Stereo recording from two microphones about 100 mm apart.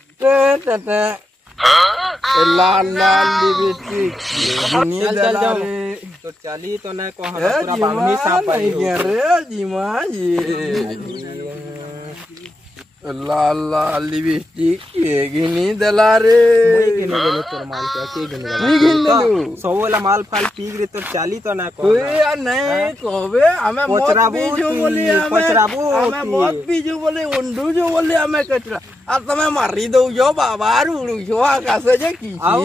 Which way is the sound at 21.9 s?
10° right (ahead or behind).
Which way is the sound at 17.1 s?
Centre (ahead or behind).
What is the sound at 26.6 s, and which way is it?
A man's voice, 10° left (ahead or behind).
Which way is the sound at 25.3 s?
25° right (ahead or behind).